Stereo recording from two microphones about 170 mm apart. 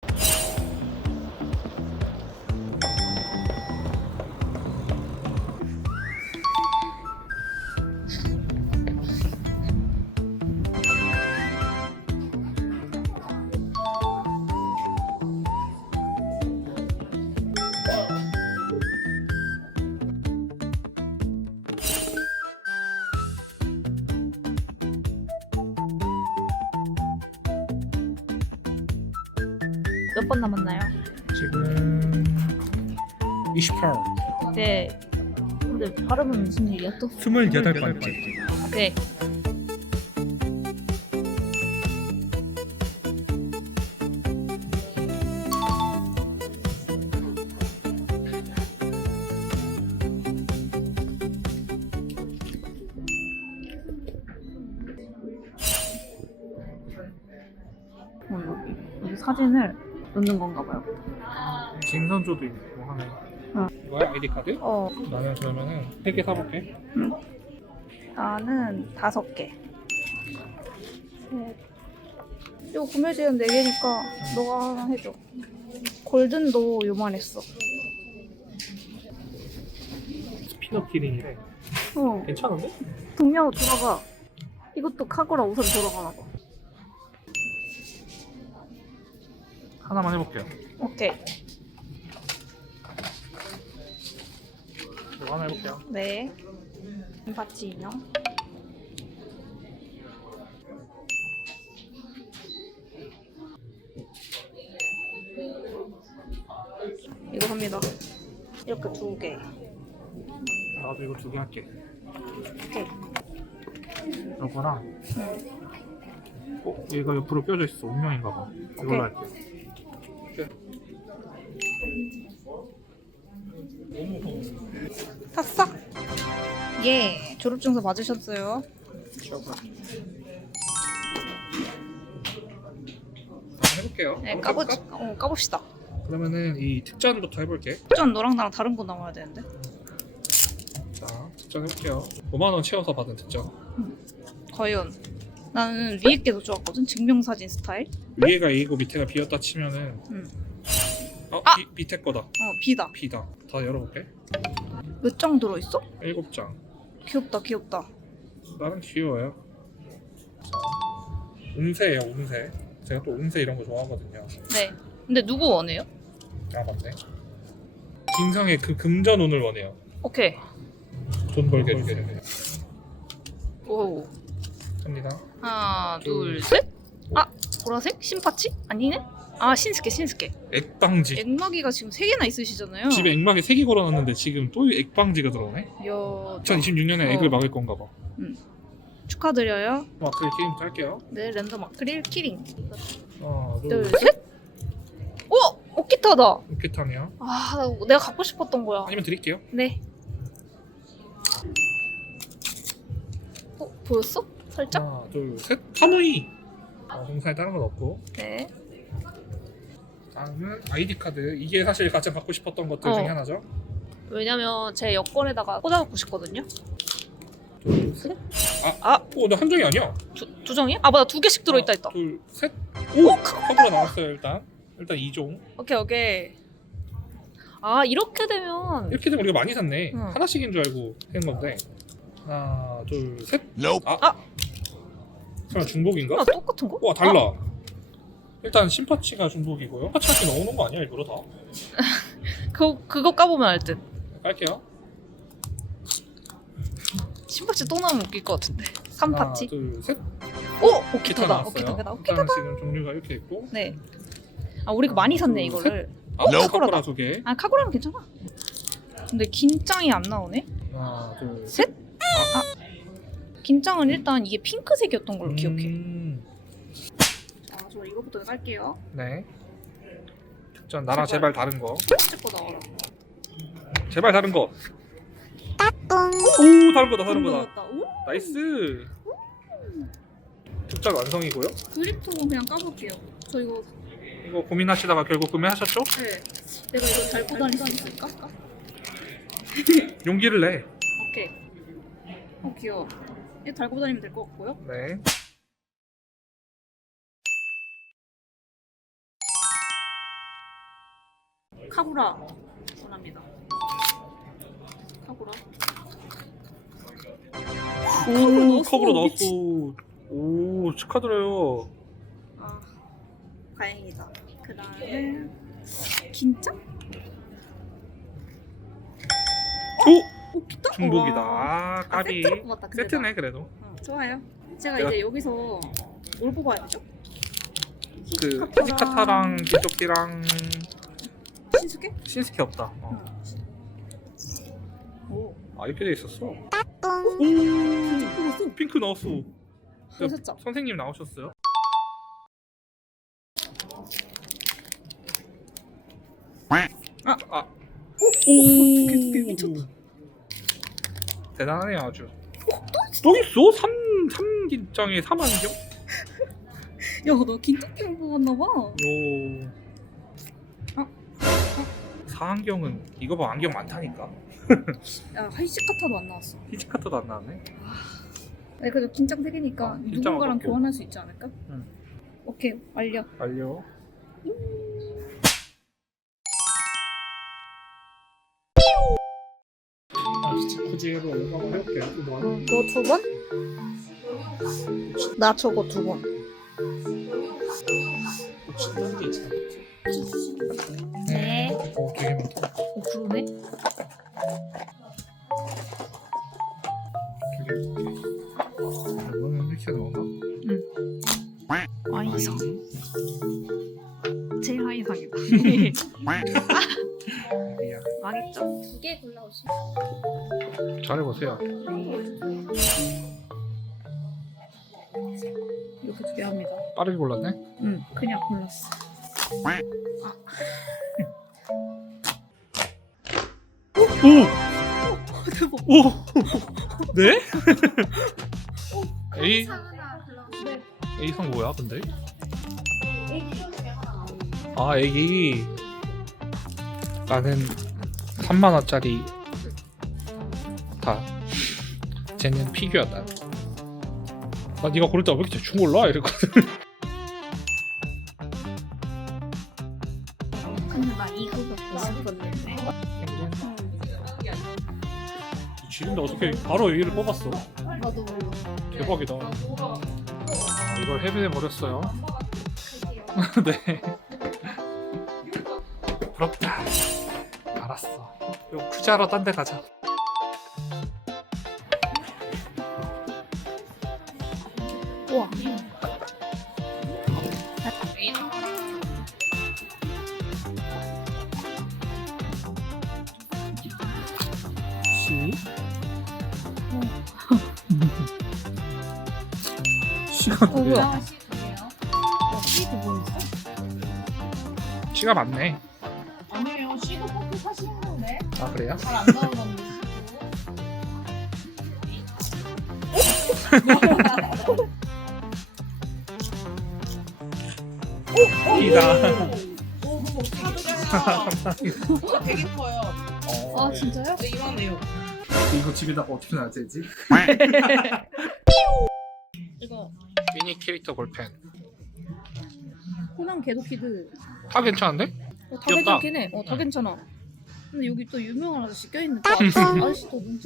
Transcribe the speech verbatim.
몇 번 남았나요? 지금 이십팔. 네. 근데 발음은 무슨 일이야 또? 스물여덟 번째. 네. 어, 여기, 여기 사진을 넣는 건가 봐요. 진선조도 있고 하네. 응. 이거야? 아이디 카드? 어. 나는 그러면은 세 개 사볼게. 응. 나는 다섯 개. 셋. 이거 구매지는 네 개니까 응. 너가 하나 해줘. 골든도 요만했어. 스피너 키링이래. 어. 괜찮은데? 동료 돌아가. 이것도 카고라 우선 돌아가나 봐. 하나만 해볼게요. 오케이. 이거 하나 해볼게요. 네. 바치 인형. 이거 합니다. 이렇게 두 개. 나도 이거 두 개 할게. 오케이. 이거랑. 응. 어? 얘가 옆으로 껴져 있어. 운명인가 봐. 이걸로 할게. 샀어? 예, 졸업증서 받으셨어요. 한번 해볼게요. 네, 까보, 어, 까봅시다. 그러면은 이 특전부터 해볼게. 특전 너랑 나랑 다른 거 나와야 되는데. 자, 특전 해볼게요. 오만 원 채워서 받은 특전. 음, 과연 나는 위에 게 더 좋았거든. 증명사진 스타일. 위에가 A고 밑에가 B였다 치면은. 음. 어? 아! 비, 밑에 거다. 어, B다. B다. 다 열어볼게. 몇 장 들어있어? 일곱 장. 귀엽다, 귀엽다. 나는 귀여워요. 자, 운세예요, 운세. 제가 또 운세 이런 거 좋아하거든요. 네. 근데 누구 원해요? 아, 맞네. 김성의 그 금전운을 원해요. 오케이. 돈 벌게 해주겠네. 오. 갑니다. 하나, 둘, 둘 셋. 아, 보라색? 신파치? 아니네? 아, 신스케, 신스케. 액방지. 액마기가 지금 세 개나 있으시잖아요. 집에 액마기 세 개 걸어놨는데 지금 또 액방지가 들어오네. 이야. 이천이십육 년에 어. 액을 막을 건가 봐. 음. 축하드려요. 아크릴 키링부터 할게요. 네, 랜덤 아크릴 키링. 하나, 둘, 둘 셋. 오! 오키타다. 오키타네요. 아, 내가 갖고 싶었던 거야. 아니면 드릴게요. 네. 어, 보였어? 살짝? 하나, 둘, 셋. 카무이. 어, 동사에 다른 건 없고. 네. 다음은 아이디 카드. 이게 사실 가장 갖고 싶었던 것들 어. 중에 하나죠. 왜냐면 제 여권에다가 꽂아놓고 싶거든요. 둘, 셋. 아, 아, 오, 나 한 장이 아니야. 두, 두 장이야? 아, 맞아, 두 개씩 들어있다 했다. 둘, 셋. 오, 카드가 나왔어요. 일단, 일단 이 종. 오케이, 오케이. 아, 이렇게 되면 이렇게 되면 우리가 많이 샀네. 응. 하나씩인 줄 알고 한 건데. 하나, 둘, 셋. 아, 아. 설마 중복인가? 아, 똑같은 거? 와, 달라. 아. 일단 신파치가 중복이고요. 신파치 넣어놓은 거 아니야 일부러 다? 그, 그거 까보면 알 듯. 깔게요. 신파치 또 나오면 웃길 것 같은데. 삼파치. 하나, 둘, 셋. 오! 오키타다. 오키타다. 오키타다. 지금 종류가 이렇게 있고. 네. 아, 우리가 많이 샀네 이거를. 아, 어, 카고라 두 개. 아, 카고라는 괜찮아. 근데 긴장이 안 나오네. 하나, 둘, 셋. 아. 아. 긴장은 일단 이게 핑크색이었던 걸로 음... 기억해. 자, 저 이거부터 깔게요. 네. 특전 나랑 제발 다른 거. 제발 나와라. 제발 다른 거. 오, 다른 거다, 다른 거다. 오. 나이스. 습작 완성이고요. 그립토 그냥 까볼게요. 저 이거 이거 고민하시다가 결국 구매하셨죠? 네. 내가 이거 잘 고다닐 수 있을까? 용기를 내. 오케이. 어, 귀여워. 이거 달고 다니면 될 것 같고요. 네. 카구라 원합니다. 카구라. 오, 카구라 나왔어. 오, 축하드려요. 아, 다행이다. 그 다음에 긴장? 오! 오, 기타? 중복이다. 아, 까비. 아, 세트로 뽑았다, 세트네 그래도. 어, 좋아요. 제가 내가... 이제 여기서 뭘 뽑아야 되죠? 그 히카타랑 기토끼랑 신스케? 신스케 없다. 어. 오. 아, 이렇게 돼 있었어. 오, 오, 핑크 나왔어. 보셨죠? 선생님 나오셨어요? 아, 아, 오, 두 개 미쳤다. 대단하네요 아주. 어, 또 있어? 삼, 삼 긴장에 삼 안경? 야, 너 긴장기만 뽑았나봐. 오. 아, 아. 사 안경은 이거 봐, 안경 많다니까. 야, 히치카타도 안 나왔어. 히치카타도 안 나왔네. 네, 그래도 긴장 세 개니까 어, 누군가랑 어떡해. 교환할 수 있지 않을까? 응. 오케이, 완료. 완료. 굳이 해도 얼마나 해볼게. 너 두 번? 나 저거 두 번. 네. 어, 되게 많다. 어, 그러네. 이거는 이렇게 나오나? 응. 아이상. 제일 하이상이다. 망했죠? 두 개 골라오시면. 잘해보세요. 이렇게 두 개 합니다. 빠르게 골랐네? 응, 그냥 골랐어. 아. 오! 오! 오! 네? A? A상 뭐야 근데? 아, 애기. 나는 삼만 원짜리 다. 쟤는 피규어다. 나 네가 고를 때 왜 이렇게 대충 골라? 이랬거든. 근데 나 이거 갖고 싶었는데. 지금도 어떻게 바로 얘기를 뽑았어? 나도 몰라. 대박이다. 아, 이걸 해변해 버렸어요. 네. 부럽다. 알았어. 이거 쿠자로 딴 데 가자. 우와. 시? 시가 어, 뭐야? 시도 뭐 있어? 시가 많네. 아니에요. 시도 뽑기 사시는 건데. 아, 그래요? 잘 안 나오던데. 이다. 오, 그거 감사합니다. 되게 커요. 어. 아, 진짜요? 네, 이만해요. 이거 집에다가 어떻게 놔야지? 이거 미니 캐릭터 볼펜. 호남 개도키드. 다 괜찮은데? 어, 다 괜찮긴 해. 어, 다 응. 괜찮아. 근데 여기 또 유명한 아저씨 껴있는 거 아저씨 더 문제.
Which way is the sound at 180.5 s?
75° left (ahead or behind).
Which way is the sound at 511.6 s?
60° right (ahead or behind).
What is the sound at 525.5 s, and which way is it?
Ding, 80° left.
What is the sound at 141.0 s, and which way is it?
Music, 45° left (ahead or behind).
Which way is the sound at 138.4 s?
10° left (ahead or behind).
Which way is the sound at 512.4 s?
Centre (ahead or behind).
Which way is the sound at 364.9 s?
75° left (ahead or behind).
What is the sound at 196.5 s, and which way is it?
Speech, 65° left (ahead or behind).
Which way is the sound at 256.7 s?
50° left (ahead or behind).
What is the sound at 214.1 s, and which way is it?
Speech, centre (ahead or behind).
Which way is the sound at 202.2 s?
35° left (ahead or behind).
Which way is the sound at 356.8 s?
90° left.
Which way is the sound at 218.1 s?
Centre (ahead or behind).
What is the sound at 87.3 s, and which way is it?
Ding, centre (ahead or behind).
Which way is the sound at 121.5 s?
Centre (ahead or behind).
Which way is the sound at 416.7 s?
Centre (ahead or behind).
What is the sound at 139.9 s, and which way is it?
Scissors, 50° left (ahead or behind).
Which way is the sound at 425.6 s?
15° left (ahead or behind).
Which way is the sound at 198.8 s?
65° left (ahead or behind).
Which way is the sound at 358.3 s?
90° left.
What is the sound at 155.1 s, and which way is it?
Speech, 5° left (ahead or behind).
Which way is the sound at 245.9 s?
30° left (ahead or behind).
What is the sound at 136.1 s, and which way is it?
Speech, 60° left (ahead or behind).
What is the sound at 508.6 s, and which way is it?
Speech, 10° left (ahead or behind).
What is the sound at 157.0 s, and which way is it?
A woman's voice, 5° left (ahead or behind).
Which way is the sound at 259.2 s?
5° left (ahead or behind).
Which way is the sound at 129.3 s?
30° right (ahead or behind).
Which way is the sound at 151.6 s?
55° left (ahead or behind).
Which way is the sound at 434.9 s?
20° left (ahead or behind).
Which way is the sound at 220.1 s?
Centre (ahead or behind).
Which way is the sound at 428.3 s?
Centre (ahead or behind).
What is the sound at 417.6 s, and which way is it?
Speech, 70° left (ahead or behind).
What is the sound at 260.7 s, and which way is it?
Speech, 55° left (ahead or behind).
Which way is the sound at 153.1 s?
60° left (ahead or behind).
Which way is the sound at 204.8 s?
60° left (ahead or behind).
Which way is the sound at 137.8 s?
5° left (ahead or behind).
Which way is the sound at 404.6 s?
5° left (ahead or behind).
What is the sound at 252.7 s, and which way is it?
Speech, 45° left (ahead or behind).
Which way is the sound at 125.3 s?
10° left (ahead or behind).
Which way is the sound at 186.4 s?
65° left (ahead or behind).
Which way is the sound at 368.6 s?
90° left.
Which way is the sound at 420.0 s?
90° left.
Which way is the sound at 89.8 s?
20° right (ahead or behind).